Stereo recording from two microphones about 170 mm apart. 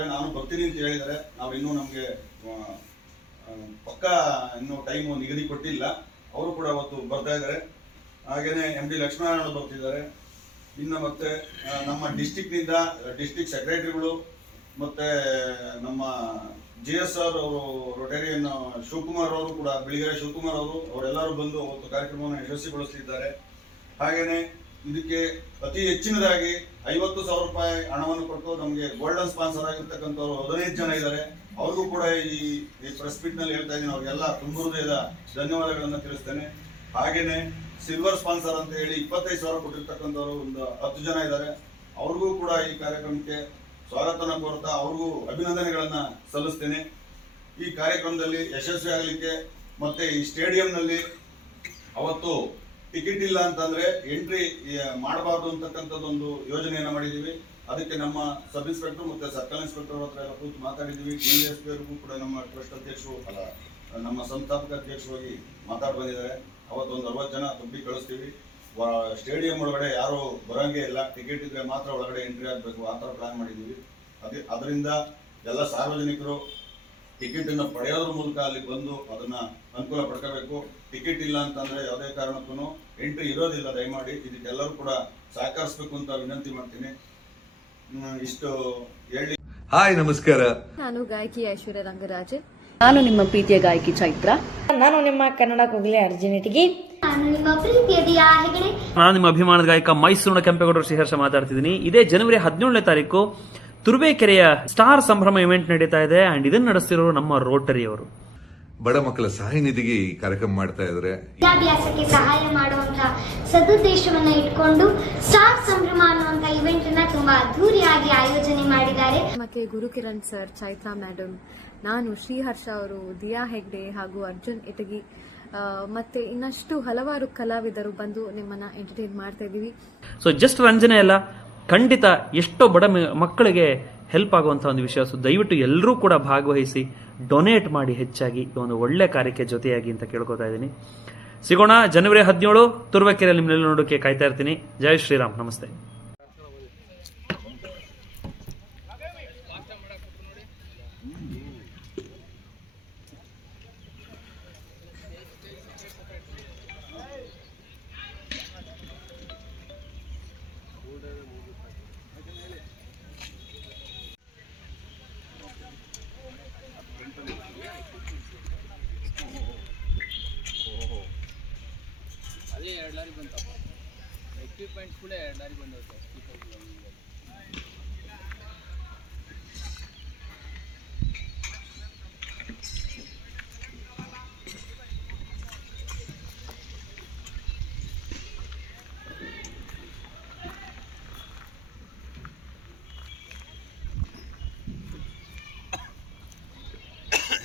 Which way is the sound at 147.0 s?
10° right (ahead or behind).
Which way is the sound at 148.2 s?
10° right (ahead or behind).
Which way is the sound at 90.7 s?
20° left (ahead or behind).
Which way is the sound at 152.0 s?
10° left (ahead or behind).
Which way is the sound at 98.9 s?
5° left (ahead or behind).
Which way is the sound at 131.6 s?
5° left (ahead or behind).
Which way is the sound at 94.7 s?
40° left (ahead or behind).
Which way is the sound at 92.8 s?
10° left (ahead or behind).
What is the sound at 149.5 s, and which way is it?
Vehicle, 50° left (ahead or behind).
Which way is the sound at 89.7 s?
Centre (ahead or behind).